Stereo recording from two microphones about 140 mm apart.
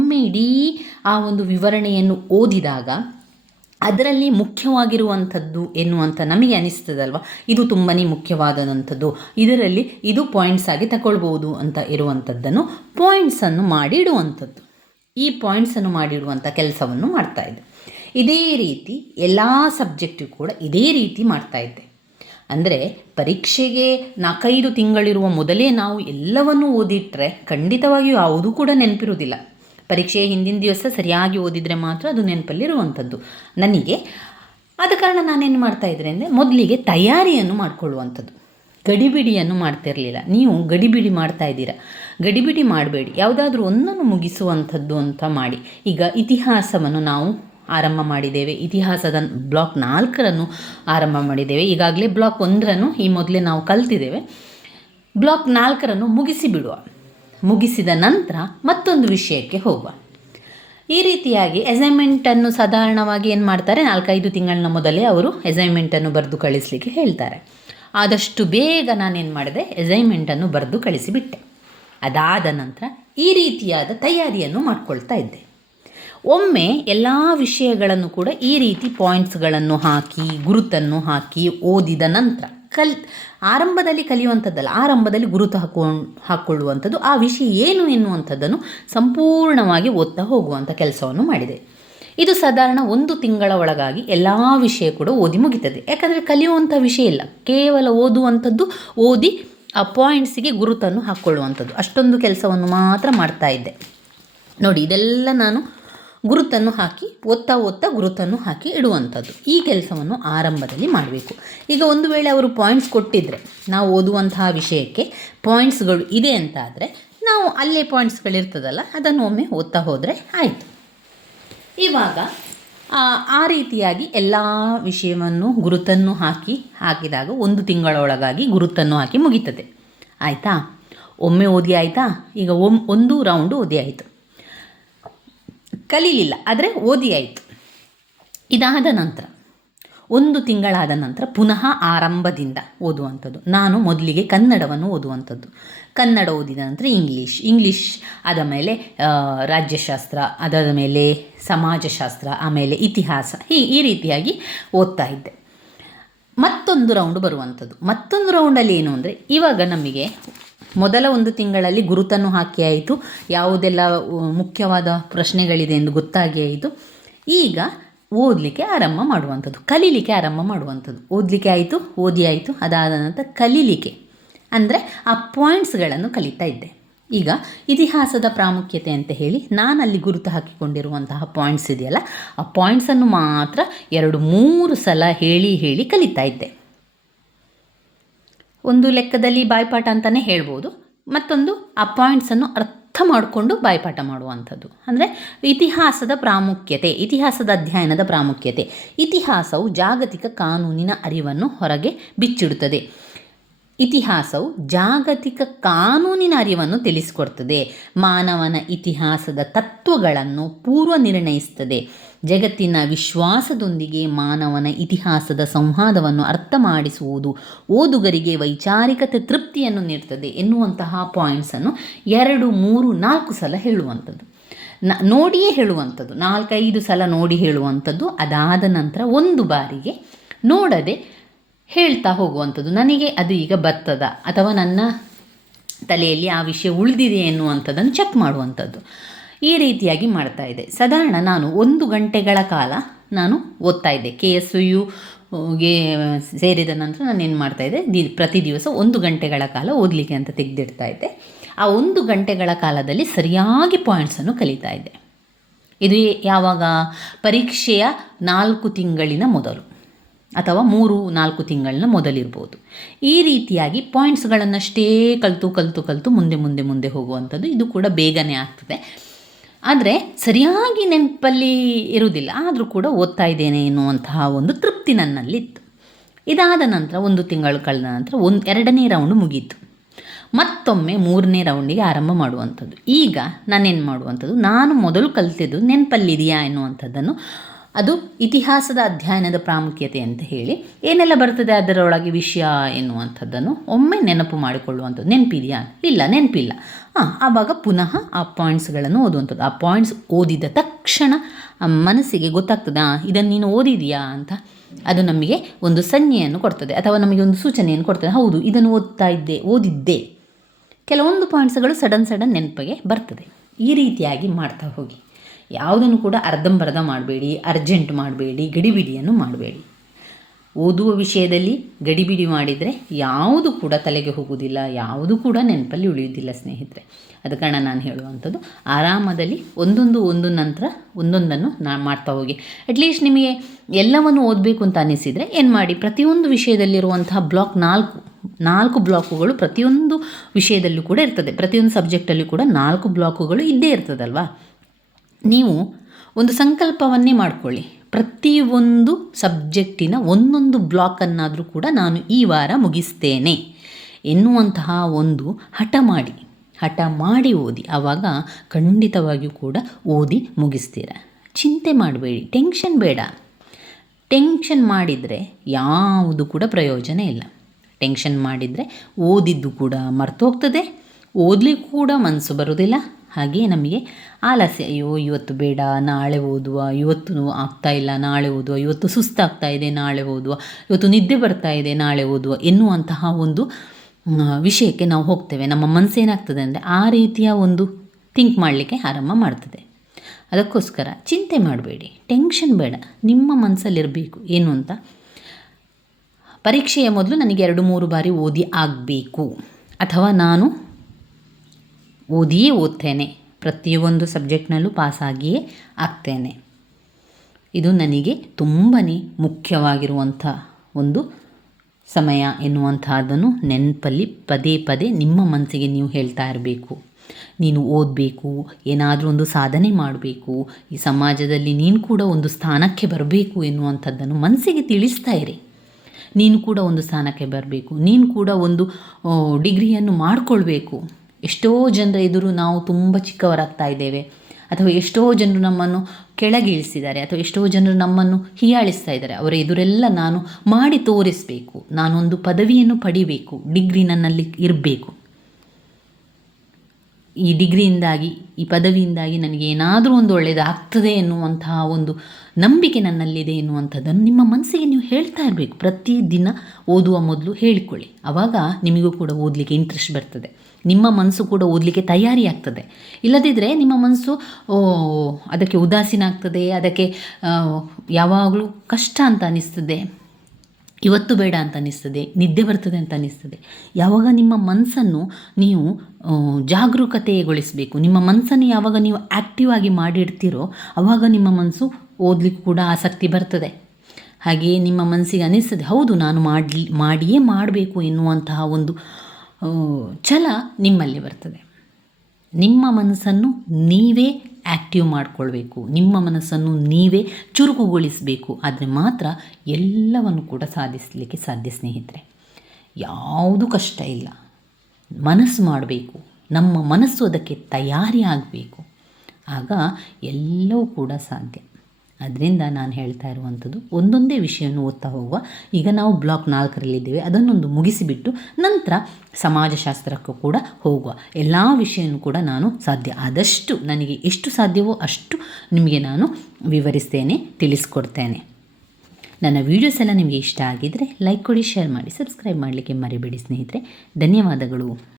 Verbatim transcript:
ಒಮ್ಮೆ ಇಡೀ ಆ ಒಂದು ವಿವರಣೆಯನ್ನು ಓದಿದಾಗ ಅದರಲ್ಲಿ ಮುಖ್ಯವಾಗಿರುವಂಥದ್ದು ಎನ್ನುವಂಥ ನಮಗೆ ಅನಿಸ್ತದಲ್ವ, ಇದು ತುಂಬಾ ಮುಖ್ಯವಾದಂಥದ್ದು, ಇದರಲ್ಲಿ ಇದು ಪಾಯಿಂಟ್ಸ್ ಆಗಿ ತಗೊಳ್ಬೋದು ಅಂತ ಇರುವಂಥದ್ದನ್ನು ಪಾಯಿಂಟ್ಸನ್ನು ಮಾಡಿಡುವಂಥದ್ದು. ಈ ಪಾಯಿಂಟ್ಸನ್ನು ಮಾಡಿಡುವಂಥ ಕೆಲಸವನ್ನು ಮಾಡ್ತಾಯಿದ್ದೆ. ಇದೇ ರೀತಿ ಎಲ್ಲ ಸಬ್ಜೆಕ್ಟು ಕೂಡ ಇದೇ ರೀತಿ ಮಾಡ್ತಾಯಿದ್ದೆ. ಅಂದರೆ ಪರೀಕ್ಷೆಗೆ ನಾಲ್ಕೈದು ತಿಂಗಳಿರುವ ಮೊದಲೇ ನಾವು ಎಲ್ಲವನ್ನೂ ಓದಿಟ್ರೆ ಖಂಡಿತವಾಗಿಯೂ ಯಾವುದೂ ಕೂಡ ನೆನಪಿರುವುದಿಲ್ಲ. ಪರೀಕ್ಷೆಯ ಹಿಂದಿನ ದಿವಸ ಸರಿಯಾಗಿ ಓದಿದರೆ ಮಾತ್ರ ಅದು ನೆನಪಲ್ಲಿರುವಂಥದ್ದು. ನನಗೆ ಆದ ಕಾರಣ ನಾನೇನು ಮಾಡ್ತಾಯಿದ್ದೆ ಅಂದರೆ ಮೊದಲಿಗೆ ತಯಾರಿಯನ್ನು ಮಾಡಿಕೊಳ್ಳುವಂಥದ್ದು. ಗಡಿಬಿಡಿಯನ್ನು ಮಾಡ್ತಿರಲಿಲ್ಲ. ನೀವು ಗಡಿಬಿಡಿ ಮಾಡ್ತಾಯಿದ್ದೀರಾ, ಗಡಿಬಿಡಿ ಮಾಡಬೇಡಿ, ಯಾವುದಾದ್ರೂ ಒಂದನ್ನು ಮುಗಿಸುವಂಥದ್ದು ಅಂತ ಮಾಡಿ. ಈಗ ಇತಿಹಾಸವನ್ನು ನಾವು ಆರಂಭ ಮಾಡಿದ್ದೇವೆ, ಇತಿಹಾಸದ ಬ್ಲಾಕ್ ನಾಲ್ಕರನ್ನು ಆರಂಭ ಮಾಡಿದ್ದೇವೆ. ಈಗಾಗಲೇ ಬ್ಲಾಕ್ ಒಂದರನ್ನು ಈ ಮೊದಲೇ ನಾವು ಕಲ್ತಿದ್ದೇವೆ. ಬ್ಲಾಕ್ ನಾಲ್ಕರನ್ನು ಮುಗಿಸಿ ಬಿಡುವ, ಮುಗಿಸಿದ ನಂತರ ಮತ್ತೊಂದು ವಿಷಯಕ್ಕೆ ಹೋಗುವ. ಈ ರೀತಿಯಾಗಿ ಅಸೈನ್ಮೆಂಟನ್ನು ಸಾಧಾರಣವಾಗಿ ಏನು ಮಾಡ್ತಾರೆ, ನಾಲ್ಕೈದು ತಿಂಗಳಿನ ಮೊದಲೇ ಅವರು ಅಸೈನ್ಮೆಂಟನ್ನು ಬರೆದು ಕಳಿಸಲಿಕ್ಕೆ ಹೇಳ್ತಾರೆ. ಆದಷ್ಟು ಬೇಗ ನಾನೇನು ಮಾಡಿದೆ, ಅಸೈನ್ಮೆಂಟನ್ನು ಬರೆದು ಕಳಿಸಿಬಿಟ್ಟೆ. ಅದಾದ ನಂತರ ಈ ರೀತಿಯಾದ ತಯಾರಿಯನ್ನು ಮಾಡ್ಕೊಳ್ತಾ ಇದ್ದೆ. ಒಮ್ಮೆ ಎಲ್ಲ ವಿಷಯಗಳನ್ನು ಕೂಡ ಈ ರೀತಿ ಪಾಯಿಂಟ್ಸ್ಗಳನ್ನು ಹಾಕಿ ಗುರುತನ್ನು ಹಾಕಿ ಓದಿದ ನಂತರ ಕಲ್ ಆರಂಭದಲ್ಲಿ ಕಲಿಯುವಂಥದ್ದಲ್ಲ, ಆರಂಭದಲ್ಲಿ ಗುರುತು ಹಾಕೊಂಡು ಹಾಕ್ಕೊಳ್ಳುವಂಥದ್ದು, ಆ ವಿಷಯ ಏನು ಎನ್ನುವಂಥದ್ದನ್ನು ಸಂಪೂರ್ಣವಾಗಿ ಓದ್ತಾ ಹೋಗುವಂಥ ಕೆಲಸವನ್ನು ಮಾಡಿದೆ. ಇದು ಸಾಧಾರಣ ಒಂದು ತಿಂಗಳ ಒಳಗಾಗಿ ಎಲ್ಲ ವಿಷಯ ಕೂಡ ಓದಿ ಮುಗಿತದೆ. ಯಾಕಂದರೆ ಕಲಿಯುವಂಥ ವಿಷಯ ಇಲ್ಲ, ಕೇವಲ ಓದುವಂಥದ್ದು, ಓದಿ ಆ ಪಾಯಿಂಟ್ಸಿಗೆ ಗುರುತನ್ನು ಹಾಕ್ಕೊಳ್ಳುವಂಥದ್ದು, ಅಷ್ಟೊಂದು ಕೆಲಸವನ್ನು ಮಾತ್ರ ಮಾಡ್ತಾ ಇದ್ದೆ. ನೋಡಿ, ಇದೆಲ್ಲ ನಾನು ಗುರುತನ್ನು ಹಾಕಿ ಓದ್ತಾ ಓದ್ತಾ ಗುರುತನ್ನು ಹಾಕಿ ಇಡುವಂಥದ್ದು. ಈ ಕೆಲಸವನ್ನು ಆರಂಭದಲ್ಲಿ ಮಾಡಬೇಕು. ಈಗ ಒಂದು ವೇಳೆ ಅವರು ಪಾಯಿಂಟ್ಸ್ ಕೊಟ್ಟಿದ್ದರೆ, ನಾವು ಓದುವಂತಹ ವಿಷಯಕ್ಕೆ ಪಾಯಿಂಟ್ಸ್ಗಳು ಇದೆ ಅಂತ ಆದರೆ ನಾವು ಅಲ್ಲೇ ಪಾಯಿಂಟ್ಸ್ಗಳಿರ್ತದಲ್ಲ ಅದನ್ನು ಒಮ್ಮೆ ಓದ್ತಾ ಹೋದರೆ ಆಯಿತು. ಇವಾಗ ಆ ರೀತಿಯಾಗಿ ಎಲ್ಲ ವಿಷಯವನ್ನು ಗುರುತನ್ನು ಹಾಕಿ ಹಾಕಿದಾಗ ಒಂದು ತಿಂಗಳೊಳಗಾಗಿ ಗುರುತನ್ನು ಹಾಕಿ ಮುಗೀತದೆ. ಆಯಿತಾ, ಒಮ್ಮೆ ಓದಿ ಆಯಿತಾ. ಈಗ ಒಮ್ ಒಂದು ರೌಂಡು ಓದಿ ಆಯಿತು, ಕಲೀಲಿಲ್ಲ ಆದರೆ ಓದಿ ಆಯಿತು. ಇದಾದ ನಂತರ ಒಂದು ತಿಂಗಳಾದ ನಂತರ ಪುನಃ ಆರಂಭದಿಂದ ಓದುವಂಥದ್ದು. ನಾನು ಮೊದಲಿಗೆ ಕನ್ನಡವನ್ನು ಓದುವಂಥದ್ದು. ಕನ್ನಡ ಓದಿದ ನಂತರ ಇಂಗ್ಲೀಷ್, ಇಂಗ್ಲೀಷ್ ಆದ ಮೇಲೆ ರಾಜ್ಯಶಾಸ್ತ್ರ, ಅದಾದ ಮೇಲೆ ಸಮಾಜಶಾಸ್ತ್ರ, ಆಮೇಲೆ ಇತಿಹಾಸ, ಈ ಈ ರೀತಿಯಾಗಿ ಓದ್ತಾ ಇದ್ದೆ. ಮತ್ತೊಂದು ರೌಂಡ್ ಬರುವಂಥದ್ದು. ಮತ್ತೊಂದು ರೌಂಡಲ್ಲಿ ಏನು ಅಂದರೆ, ಇವಾಗ ನಮಗೆ ಮೊದಲ ಒಂದು ತಿಂಗಳಲ್ಲಿ ಗುರುತನ್ನು ಹಾಕಿ ಆಯಿತು, ಯಾವುದೆಲ್ಲ ಮುಖ್ಯವಾದ ಪ್ರಶ್ನೆಗಳಿದೆ ಎಂದು ಗೊತ್ತಾಗಿ ಆಯಿತು. ಈಗ ಓದಲಿಕ್ಕೆ ಆರಂಭ ಮಾಡುವಂಥದ್ದು, ಕಲೀಲಿಕ್ಕೆ ಆರಂಭ ಮಾಡುವಂಥದ್ದು. ಓದಲಿಕ್ಕೆ ಆಯಿತು, ಓದಿ ಆಯಿತು, ಅದಾದ ನಂತರ ಕಲೀಲಿಕ್ಕೆ ಅಂದರೆ ಆ ಪಾಯಿಂಟ್ಸ್ಗಳನ್ನು ಕಲಿತಾ ಇದ್ದೆ. ಈಗ ಇತಿಹಾಸದ ಪ್ರಾಮುಖ್ಯತೆ ಅಂತ ಹೇಳಿ ನಾನಲ್ಲಿ ಗುರುತು ಹಾಕಿಕೊಂಡಿರುವಂತಹ ಪಾಯಿಂಟ್ಸ್ ಇದೆಯಲ್ಲ, ಆ ಪಾಯಿಂಟ್ಸನ್ನು ಮಾತ್ರ ಎರಡು ಮೂರು ಸಲ ಹೇಳಿ ಹೇಳಿ ಕಲಿತಾ ಇದ್ದೆ. ಒಂದು ಲೆಕ್ಕದಲ್ಲಿ ಬಾಯ್ಪಾಠ ಅಂತಲೇ ಹೇಳ್ಬೋದು. ಮತ್ತೊಂದು ಆ ಪಾಯಿಂಟ್ಸನ್ನು ಅರ್ಥ ಮಾಡಿಕೊಂಡು ಬಾಯ್ಪಾಠ ಮಾಡುವಂಥದ್ದು. ಅಂದರೆ ಇತಿಹಾಸದ ಪ್ರಾಮುಖ್ಯತೆ, ಇತಿಹಾಸದ ಅಧ್ಯಯನದ ಪ್ರಾಮುಖ್ಯತೆ. ಇತಿಹಾಸವು ಜಾಗತಿಕ ಕಾನೂನಿನ ಅರಿವನ್ನು ಹೊರಗೆ ಬಿಚ್ಚಿಡುತ್ತದೆ. ಇತಿಹಾಸವು ಜಾಗತಿಕ ಕಾನೂನಿನ ಅರಿವನ್ನು ತಿಳಿಸಿಕೊಡ್ತದೆ. ಮಾನವನ ಇತಿಹಾಸದ ತತ್ವಗಳನ್ನು ಪೂರ್ವ ನಿರ್ಣಯಿಸುತ್ತದೆ. ಜಗತ್ತಿನ ವಿಶ್ವಾಸದೊಂದಿಗೆ ಮಾನವನ ಇತಿಹಾಸದ ಸಂವಾದವನ್ನು ಅರ್ಥ ಮಾಡಿಸುವುದು ಓದುಗರಿಗೆ ವೈಚಾರಿಕತೆ ತೃಪ್ತಿಯನ್ನು ನೀಡುತ್ತದೆ ಎನ್ನುವಂತಹ ಪಾಯಿಂಟ್ಸನ್ನು ಎರಡು ಮೂರು ನಾಲ್ಕು ಸಲ ಹೇಳುವಂಥದ್ದು, ನ ನೋಡಿಯೇ ಹೇಳುವಂಥದ್ದು, ನಾಲ್ಕೈದು ಸಲ ನೋಡಿ ಹೇಳುವಂಥದ್ದು. ಅದಾದ ನಂತರ ಒಂದು ಬಾರಿಗೆ ನೋಡದೆ ಹೇಳ್ತಾ ಹೋಗುವಂಥದ್ದು. ನನಗೆ ಅದು ಈಗ ಬರ್ತದ ಅಥವಾ ನನ್ನ ತಲೆಯಲ್ಲಿ ಆ ವಿಷಯ ಉಳಿದಿದೆ ಎನ್ನುವಂಥದ್ದನ್ನು ಚೆಕ್ ಮಾಡುವಂಥದ್ದು. ಈ ರೀತಿಯಾಗಿ ಮಾಡ್ತಾ ಇದ್ದೆ. ಸಾಧಾರಣ ನಾನು ಒಂದು ಗಂಟೆಗಳ ಕಾಲ ನಾನು ಓದ್ತಾ ಇದ್ದೆ. ಕೆ ಎಸ್ ಯುಗೆ ಸೇರಿದ ನಂತರ ನಾನು ಏನು ಮಾಡ್ತಾಯಿದ್ದೆ, ದಿ ಪ್ರತಿ ದಿವಸ ಒಂದು ಗಂಟೆಗಳ ಕಾಲ ಓದಲಿಕ್ಕೆ ಅಂತ ತೆಗೆದಿಡ್ತಾ ಇದ್ದೆ. ಆ ಒಂದು ಗಂಟೆಗಳ ಕಾಲದಲ್ಲಿ ಸರಿಯಾಗಿ ಪಾಯಿಂಟ್ಸನ್ನು ಕಲಿತಾ ಇದ್ದೆ. ಇದು ಯಾವಾಗ, ಪರೀಕ್ಷೆಯ ನಾಲ್ಕು ತಿಂಗಳಿನ ಮೊದಲು ಅಥವಾ ಮೂರು ನಾಲ್ಕು ತಿಂಗಳಿನ ಮೊದಲಿರ್ಬೋದು. ಈ ರೀತಿಯಾಗಿ ಪಾಯಿಂಟ್ಸ್ಗಳನ್ನಷ್ಟೇ ಕಲಿತು ಕಲಿತು ಕಲಿತು ಮುಂದೆ ಮುಂದೆ ಮುಂದೆ ಹೋಗುವಂಥದ್ದು. ಇದು ಕೂಡ ಬೇಗನೆ ಆಗ್ತದೆ, ಆದರೆ ಸರಿಯಾಗಿ ನೆನಪಲ್ಲಿ ಇರುವುದಿಲ್ಲ. ಆದರೂ ಕೂಡ ಓದ್ತಾ ಇದ್ದೇನೆ ಎನ್ನುವಂತಹ ಒಂದು ತೃಪ್ತಿ ನನ್ನಲ್ಲಿತ್ತು. ಇದಾದ ನಂತರ ಒಂದು ತಿಂಗಳು ಕಳೆದ ನಂತರ ಒಂದು ಎರಡನೇ ರೌಂಡು ಮುಗೀತು. ಮತ್ತೊಮ್ಮೆ ಮೂರನೇ ರೌಂಡಿಗೆ ಆರಂಭ ಮಾಡುವಂಥದ್ದು. ಈಗ ನಾನೇನು ಮಾಡುವಂಥದ್ದು, ನಾನು ಮೊದಲು ಕಲಿತಿದ್ದು ನೆನಪಲ್ಲಿದೆಯಾ ಎನ್ನುವಂಥದ್ದನ್ನು, ಅದು ಇತಿಹಾಸದ ಅಧ್ಯಯನದ ಪ್ರಾಮುಖ್ಯತೆ ಅಂತ ಹೇಳಿ ಏನೆಲ್ಲ ಬರ್ತದೆ ಅದರೊಳಗೆ ವಿಷಯ ಎನ್ನುವಂಥದ್ದನ್ನು ಒಮ್ಮೆ ನೆನಪು ಮಾಡಿಕೊಳ್ಳುವಂಥದ್ದು. ನೆನಪಿದೆಯಾ? ಇಲ್ಲ, ನೆನಪಿಲ್ಲ. ಹಾಂ, ಆವಾಗ ಪುನಃ ಆ ಪಾಯಿಂಟ್ಸ್ಗಳನ್ನು ಓದುವಂಥದ್ದು. ಆ ಪಾಯಿಂಟ್ಸ್ ಓದಿದ ತಕ್ಷಣ ಆ ಮನಸ್ಸಿಗೆ ಗೊತ್ತಾಗ್ತದೆ, ಹಾಂ ಇದನ್ನು ನೀನು ಓದಿದೆಯಾ ಅಂತ. ಅದು ನಮಗೆ ಒಂದು ಸಂಜ್ಞೆಯನ್ನು ಕೊಡ್ತದೆ ಅಥವಾ ನಮಗೆ ಒಂದು ಸೂಚನೆಯನ್ನು ಕೊಡ್ತದೆ. ಹೌದು, ಇದನ್ನು ಓದ್ತಾ ಇದ್ದೆ, ಓದಿದ್ದೆ. ಕೆಲವೊಂದು ಪಾಯಿಂಟ್ಸ್ಗಳು ಸಡನ್ ಸಡನ್ ನೆನಪಿಗೆ ಬರ್ತದೆ. ಈ ರೀತಿಯಾಗಿ ಮಾಡ್ತಾ ಹೋಗಿ. ಯಾವುದನ್ನು ಕೂಡ ಅರ್ಧಂಬರ್ಧ ಮಾಡಬೇಡಿ, ಅರ್ಜೆಂಟ್ ಮಾಡಬೇಡಿ, ಗಡಿಬಿಡಿಯನ್ನು ಮಾಡಬೇಡಿ. ಓದುವ ವಿಷಯದಲ್ಲಿ ಗಡಿಬಿಡಿ ಮಾಡಿದರೆ ಯಾವುದು ಕೂಡ ತಲೆಗೆ ಹೋಗುವುದಿಲ್ಲ, ಯಾವುದು ಕೂಡ ನೆನಪಲ್ಲಿ ಉಳಿಯುವುದಿಲ್ಲ ಸ್ನೇಹಿತರೆ. ಅದ ಕಾರಣ ನಾನು ಹೇಳುವಂಥದ್ದು, ಆರಾಮದಲ್ಲಿ ಒಂದೊಂದು ಒಂದು ನಂತರ ಒಂದೊಂದನ್ನು ನಾನು ಮಾಡ್ತಾ ಹೋಗಿ. ಅಟ್ಲೀಸ್ಟ್ ನಿಮಗೆ ಎಲ್ಲವನ್ನು ಓದಬೇಕು ಅಂತ ಅನ್ನಿಸಿದರೆ ಏನು ಮಾಡಿ, ಪ್ರತಿಯೊಂದು ವಿಷಯದಲ್ಲಿರುವಂತಹ ಬ್ಲಾಕ್ ನಾಲ್ಕು ನಾಲ್ಕು ಬ್ಲಾಕುಗಳು ಪ್ರತಿಯೊಂದು ವಿಷಯದಲ್ಲೂ ಕೂಡ ಇರ್ತದೆ. ಪ್ರತಿಯೊಂದು ಸಬ್ಜೆಕ್ಟಲ್ಲೂ ಕೂಡ ನಾಲ್ಕು ಬ್ಲಾಕುಗಳು ಇದ್ದೇ ಇರ್ತದಲ್ವಾ. ನೀವು ಒಂದು ಸಂಕಲ್ಪವನ್ನೇ ಮಾಡಿಕೊಳ್ಳಿ, ಪ್ರತಿಯೊಂದು ಸಬ್ಜೆಕ್ಟಿನ ಒಂದೊಂದು ಬ್ಲಾಕನ್ನಾದರೂ ಕೂಡ ನಾನು ಈ ವಾರ ಮುಗಿಸ್ತೇನೆ ಎನ್ನುವಂತಹ ಒಂದು ಹಠ ಮಾಡಿ ಹಠ ಮಾಡಿ ಓದಿ. ಆವಾಗ ಖಂಡಿತವಾಗಿಯೂ ಕೂಡ ಓದಿ ಮುಗಿಸ್ತೀರ. ಚಿಂತೆ ಮಾಡಬೇಡಿ, ಟೆನ್ಷನ್ ಬೇಡ. ಟೆನ್ಷನ್ ಮಾಡಿದರೆ ಯಾವುದು ಕೂಡ ಪ್ರಯೋಜನ ಇಲ್ಲ. ಟೆನ್ಷನ್ ಮಾಡಿದರೆ ಓದಿದ್ದು ಕೂಡ ಮರ್ತೋಗ್ತದೆ, ಓದಲಿಕ್ಕೆ ಕೂಡ ಮನಸ್ಸು ಬರೋದಿಲ್ಲ. ಹಾಗೆ ನಮಗೆ ಆಲಸ್ಯ, ಅಯ್ಯೋ ಇವತ್ತು ಬೇಡ, ನಾಳೆ ಓದುವ, ಇವತ್ತು ಆಗ್ತಾಯಿಲ್ಲ, ನಾಳೆ ಓದುವ, ಇವತ್ತು ಸುಸ್ತಾಗ್ತಾ ಇದೆ, ನಾಳೆ ಓದುವ, ಇವತ್ತು ನಿದ್ದೆ ಬರ್ತಾ ಇದೆ, ನಾಳೆ ಓದುವ ಎನ್ನುವಂತಹ ಒಂದು ವಿಷಯಕ್ಕೆ ನಾವು ಹೋಗ್ತೇವೆ. ನಮ್ಮ ಮನಸ್ಸೇನಾಗ್ತದೆ ಅಂದರೆ ಆ ರೀತಿಯ ಒಂದು ಥಿಂಕ್ ಮಾಡಲಿಕ್ಕೆ ಆರಂಭ ಮಾಡ್ತದೆ. ಅದಕ್ಕೋಸ್ಕರ ಚಿಂತೆ ಮಾಡಬೇಡಿ, ಟೆನ್ಷನ್ ಬೇಡ. ನಿಮ್ಮ ಮನಸ್ಸಲ್ಲಿರಬೇಕು ಏನು ಅಂತ, ಪರೀಕ್ಷೆಯ ಮೊದಲು ನನಗೆ ಎರಡು ಮೂರು ಬಾರಿ ಓದಿ ಆಗಬೇಕು, ಅಥವಾ ನಾನು ಓದಿಯೇ ಓದ್ತೇನೆ, ಪ್ರತಿಯೊಂದು ಸಬ್ಜೆಕ್ಟ್ನಲ್ಲೂ ಪಾಸಾಗಿಯೇ ಆಗ್ತೇನೆ. ಇದು ನನಗೆ ತುಂಬಾ ಮುಖ್ಯವಾಗಿರುವಂಥ ಒಂದು ಸಮಯ ಎನ್ನುವಂಥದ್ದನ್ನು ನೆನಪಲ್ಲಿ ಪದೇ ಪದೇ ನಿಮ್ಮ ಮನಸ್ಸಿಗೆ ನೀವು ಹೇಳ್ತಾ ಇರಬೇಕು. ನೀನು ಓದಬೇಕು, ಏನಾದರೂ ಒಂದು ಸಾಧನೆ ಮಾಡಬೇಕು, ಈ ಸಮಾಜದಲ್ಲಿ ನೀನು ಕೂಡ ಒಂದು ಸ್ಥಾನಕ್ಕೆ ಬರಬೇಕು ಎನ್ನುವಂಥದ್ದನ್ನು ಮನಸ್ಸಿಗೆ ತಿಳಿಸ್ತಾ ಇರಿ. ನೀನು ಕೂಡ ಒಂದು ಸ್ಥಾನಕ್ಕೆ ಬರಬೇಕು, ನೀನು ಕೂಡ ಒಂದು ಡಿಗ್ರಿಯನ್ನು ಮಾಡಿಕೊಳ್ಬೇಕು. ಎಷ್ಟೋ ಜನರ ಎದುರು ನಾವು ತುಂಬ ಚಿಕ್ಕವರಾಗ್ತಾ ಇದ್ದೇವೆ, ಅಥವಾ ಎಷ್ಟೋ ಜನರು ನಮ್ಮನ್ನು ಕೆಳಗಿಳಿಸಿದ್ದಾರೆ, ಅಥವಾ ಎಷ್ಟೋ ಜನರು ನಮ್ಮನ್ನು ಹೀಯಾಳಿಸ್ತಾ ಇದ್ದಾರೆ. ಅವರ ಎದುರೆಲ್ಲ ನಾನು ಮಾಡಿ ತೋರಿಸಬೇಕು, ನಾನೊಂದು ಪದವಿಯನ್ನು ಪಡಿಬೇಕು, ಡಿಗ್ರಿ ನನ್ನಲ್ಲಿ ಇರಬೇಕು. ಈ ಡಿಗ್ರಿಯಿಂದಾಗಿ, ಈ ಪದವಿಯಿಂದಾಗಿ ನನಗೆ ಏನಾದರೂ ಒಂದು ಒಳ್ಳೆಯದಾಗ್ತದೆ ಎನ್ನುವಂತಹ ಒಂದು ನಂಬಿಕೆ ನನ್ನಲ್ಲಿದೆ ಎನ್ನುವಂಥದ್ದನ್ನು ನಿಮ್ಮ ಮನಸ್ಸಿಗೆ ನೀವು ಹೇಳ್ತಾ ಇರಬೇಕು. ಪ್ರತಿದಿನ ಓದುವ ಮೊದಲು ಹೇಳಿಕೊಳ್ಳಿ. ಆವಾಗ ನಿಮಗೂ ಕೂಡ ಓದಲಿಕ್ಕೆ ಇಂಟ್ರೆಸ್ಟ್ ಬರ್ತದೆ, ನಿಮ್ಮ ಮನಸ್ಸು ಕೂಡ ಓದಲಿಕ್ಕೆ ತಯಾರಿ ಆಗ್ತದೆ. ಇಲ್ಲದಿದ್ದರೆ ನಿಮ್ಮ ಮನಸ್ಸು ಅದಕ್ಕೆ ಉದಾಸೀನ ಆಗ್ತದೆ, ಅದಕ್ಕೆ ಯಾವಾಗಲೂ ಕಷ್ಟ ಅಂತ ಅನ್ನಿಸ್ತದೆ, ಇವತ್ತು ಬೇಡ ಅಂತ ಅನ್ನಿಸ್ತದೆ, ನಿದ್ದೆ ಬರ್ತದೆ ಅಂತ ಅನ್ನಿಸ್ತದೆ. ಯಾವಾಗ ನಿಮ್ಮ ಮನಸ್ಸನ್ನು ನೀವು ಜಾಗರೂಕತೆಗೊಳಿಸಬೇಕು, ನಿಮ್ಮ ಮನಸ್ಸನ್ನು ಯಾವಾಗ ನೀವು ಆ್ಯಕ್ಟಿವ್ ಆಗಿ ಮಾಡಿಡ್ತೀರೋ ಆವಾಗ ನಿಮ್ಮ ಮನಸ್ಸು ಓದಲಿಕ್ಕೆ ಕೂಡ ಆಸಕ್ತಿ ಬರ್ತದೆ. ಹಾಗೆಯೇ ನಿಮ್ಮ ಮನಸ್ಸಿಗೆ ಅನ್ನಿಸ್ತದೆ, ಹೌದು ನಾನು ಮಾಡಲಿ ಮಾಡಿಯೇ ಮಾಡಬೇಕು ಎನ್ನುವಂತಹ ಒಂದು ಛಲ ನಿಮ್ಮಲ್ಲಿ ಬರ್ತದೆ. ನಿಮ್ಮ ಮನಸ್ಸನ್ನು ನೀವೇ ಆ್ಯಕ್ಟಿವ್ ಮಾಡಿಕೊಳ್ಬೇಕು, ನಿಮ್ಮ ಮನಸ್ಸನ್ನು ನೀವೇ ಚುರುಕುಗೊಳಿಸಬೇಕು. ಆದರೆ ಮಾತ್ರ ಎಲ್ಲವನ್ನು ಕೂಡ ಸಾಧಿಸಲಿಕ್ಕೆ ಸಾಧ್ಯ ಸ್ನೇಹಿತರೆ. ಯಾವುದು ಕಷ್ಟ ಇಲ್ಲ, ಮನಸ್ಸು ಮಾಡಬೇಕು, ನಮ್ಮ ಮನಸ್ಸು ಅದಕ್ಕೆ ತಯಾರಿ ಆಗಬೇಕು, ಆಗ ಎಲ್ಲವೂ ಕೂಡ ಸಾಧ್ಯ. ಅದರಿಂದ ನಾನು ಹೇಳ್ತಾ ಇರುವಂಥದ್ದು, ಒಂದೊಂದೇ ವಿಷಯವನ್ನು ಓದ್ತಾ ಹೋಗುವ. ಈಗ ನಾವು ಬ್ಲಾಕ್ ನಾಲ್ಕರಲ್ಲಿದ್ದೇವೆ, ಅದನ್ನೊಂದು ಮುಗಿಸಿಬಿಟ್ಟು ನಂತರ ಸಮಾಜಶಾಸ್ತ್ರಕ್ಕೂ ಕೂಡ ಹೋಗುವ. ಎಲ್ಲ ವಿಷಯನೂ ಕೂಡ ನಾನು ಸಾಧ್ಯ ಆದಷ್ಟು ನನಗೆ ಎಷ್ಟು ಸಾಧ್ಯವೋ ಅಷ್ಟು ನಿಮಗೆ ನಾನು ವಿವರಿಸ್ತೇನೆ, ತಿಳಿಸ್ಕೊಡ್ತೇನೆ. ನನ್ನ ವೀಡಿಯೋಸ್ ಎಲ್ಲ ನಿಮಗೆ ಇಷ್ಟ ಆಗಿದ್ದರೆ ಲೈಕ್ ಕೊಡಿ, ಶೇರ್ ಮಾಡಿ, ಸಬ್ಸ್ಕ್ರೈಬ್ ಮಾಡಲಿಕ್ಕೆ ಮರಿಬೇಡಿ ಸ್ನೇಹಿತರೆ. ಧನ್ಯವಾದಗಳು.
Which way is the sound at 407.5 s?
5° right (ahead or behind).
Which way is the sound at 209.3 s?
25° right (ahead or behind).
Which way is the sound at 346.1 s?
5° right (ahead or behind).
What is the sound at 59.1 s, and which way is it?
Speech, 25° right (ahead or behind).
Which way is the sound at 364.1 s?
10° right (ahead or behind).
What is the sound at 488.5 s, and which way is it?
A woman's voice, 10° right (ahead or behind).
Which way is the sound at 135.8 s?
20° right (ahead or behind).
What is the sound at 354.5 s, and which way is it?
A woman's voice, 10° right (ahead or behind).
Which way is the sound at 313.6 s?
30° right (ahead or behind).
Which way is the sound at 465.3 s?
10° right (ahead or behind).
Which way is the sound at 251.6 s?
10° right (ahead or behind).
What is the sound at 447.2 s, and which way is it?
A woman's voice, 15° right (ahead or behind).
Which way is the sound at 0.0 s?
25° right (ahead or behind).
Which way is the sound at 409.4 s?
15° right (ahead or behind).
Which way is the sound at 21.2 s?
20° right (ahead or behind).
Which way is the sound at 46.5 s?
20° right (ahead or behind).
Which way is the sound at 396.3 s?
Centre (ahead or behind).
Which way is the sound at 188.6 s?
15° right (ahead or behind).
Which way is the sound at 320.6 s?
15° right (ahead or behind).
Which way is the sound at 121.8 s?
55° right (ahead or behind).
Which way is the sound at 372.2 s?
Centre (ahead or behind).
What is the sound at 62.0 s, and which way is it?
A woman's voice, 5° right (ahead or behind).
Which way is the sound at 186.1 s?
15° right (ahead or behind).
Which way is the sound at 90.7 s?
25° right (ahead or behind).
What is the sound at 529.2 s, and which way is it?
Speech, 10° right (ahead or behind).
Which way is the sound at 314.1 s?
20° right (ahead or behind).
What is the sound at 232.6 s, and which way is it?
A woman's voice, 10° right (ahead or behind).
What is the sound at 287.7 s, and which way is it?
A woman's voice, 25° right (ahead or behind).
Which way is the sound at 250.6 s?
25° right (ahead or behind).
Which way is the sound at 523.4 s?
5° right (ahead or behind).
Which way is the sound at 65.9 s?
20° right (ahead or behind).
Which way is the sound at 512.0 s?
15° right (ahead or behind).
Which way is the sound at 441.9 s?
Centre (ahead or behind).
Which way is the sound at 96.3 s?
Centre (ahead or behind).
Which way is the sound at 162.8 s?
15° right (ahead or behind).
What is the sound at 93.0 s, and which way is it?
A woman's voice, 5° right (ahead or behind).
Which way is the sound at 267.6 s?
Centre (ahead or behind).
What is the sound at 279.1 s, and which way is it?
A woman's voice, 15° right (ahead or behind).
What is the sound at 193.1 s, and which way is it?
A woman's voice, centre (ahead or behind).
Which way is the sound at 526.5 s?
20° right (ahead or behind).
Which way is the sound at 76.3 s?
5° right (ahead or behind).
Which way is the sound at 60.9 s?
20° right (ahead or behind).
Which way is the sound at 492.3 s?
5° right (ahead or behind).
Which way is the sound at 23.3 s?
25° right (ahead or behind).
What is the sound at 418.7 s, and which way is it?
Speech, 10° right (ahead or behind).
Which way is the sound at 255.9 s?
5° right (ahead or behind).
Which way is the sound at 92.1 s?
Centre (ahead or behind).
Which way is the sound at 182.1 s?
10° right (ahead or behind).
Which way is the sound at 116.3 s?
35° right (ahead or behind).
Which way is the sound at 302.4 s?
15° right (ahead or behind).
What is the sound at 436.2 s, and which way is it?
A woman's voice, 15° right (ahead or behind).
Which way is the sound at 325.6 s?
15° right (ahead or behind).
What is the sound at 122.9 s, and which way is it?
A woman's voice, 30° right (ahead or behind).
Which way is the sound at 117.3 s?
20° right (ahead or behind).